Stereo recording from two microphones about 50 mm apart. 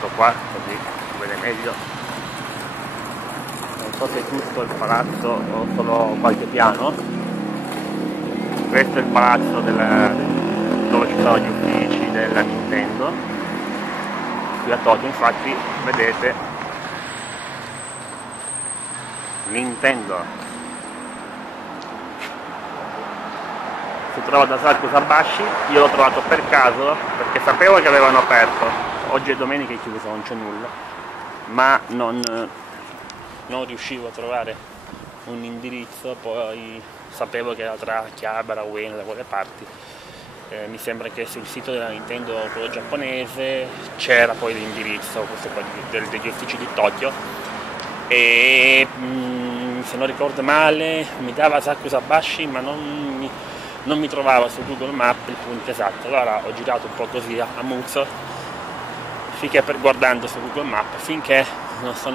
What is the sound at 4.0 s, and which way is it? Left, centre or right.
Speech, left.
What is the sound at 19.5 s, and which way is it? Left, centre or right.
Speech, left.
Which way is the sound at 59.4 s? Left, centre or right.
Centre.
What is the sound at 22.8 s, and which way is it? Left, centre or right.
Vehicle, centre.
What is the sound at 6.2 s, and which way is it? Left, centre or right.
Speech, left.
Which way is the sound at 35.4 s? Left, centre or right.
Centre.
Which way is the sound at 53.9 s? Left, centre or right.
Centre.